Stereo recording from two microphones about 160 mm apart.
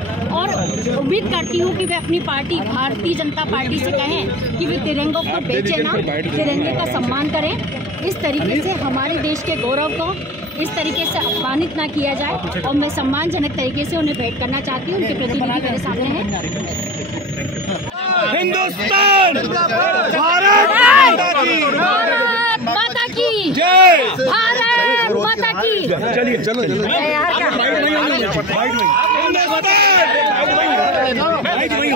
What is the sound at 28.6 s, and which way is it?
Speech, 55° right (ahead or behind).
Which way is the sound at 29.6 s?
75° right (ahead or behind).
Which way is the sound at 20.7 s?
10° right (ahead or behind).